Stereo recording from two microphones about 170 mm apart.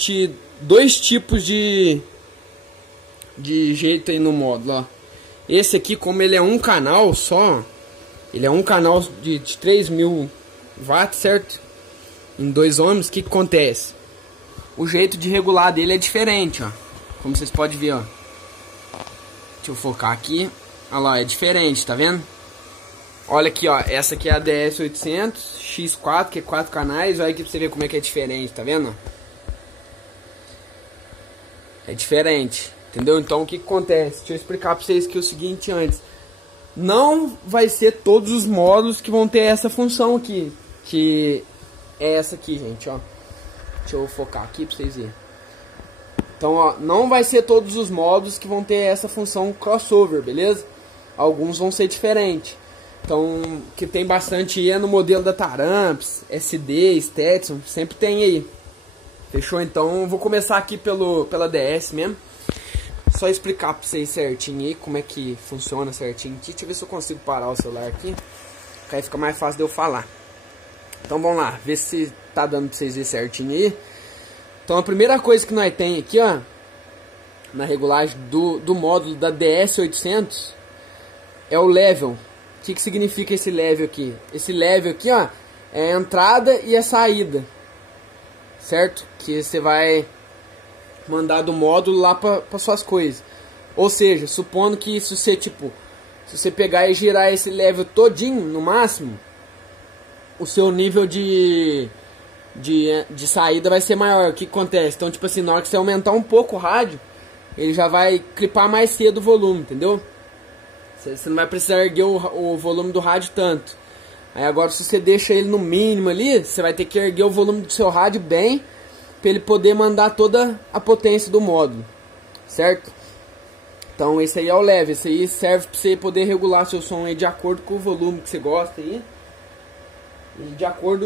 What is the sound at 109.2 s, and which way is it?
Speech, 35° right (ahead or behind).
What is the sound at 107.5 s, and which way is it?
Speech, 25° right (ahead or behind).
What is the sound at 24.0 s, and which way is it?
Speech, centre (ahead or behind).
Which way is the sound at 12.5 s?
60° right (ahead or behind).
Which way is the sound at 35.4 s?
15° right (ahead or behind).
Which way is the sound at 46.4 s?
20° right (ahead or behind).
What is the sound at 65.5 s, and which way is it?
Speech, 20° right (ahead or behind).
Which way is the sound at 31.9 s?
25° right (ahead or behind).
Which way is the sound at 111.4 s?
40° right (ahead or behind).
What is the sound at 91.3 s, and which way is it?
Speech, 40° right (ahead or behind).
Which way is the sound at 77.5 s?
35° right (ahead or behind).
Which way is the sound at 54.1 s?
35° right (ahead or behind).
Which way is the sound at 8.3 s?
50° right (ahead or behind).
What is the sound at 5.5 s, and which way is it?
Speech, 40° right (ahead or behind).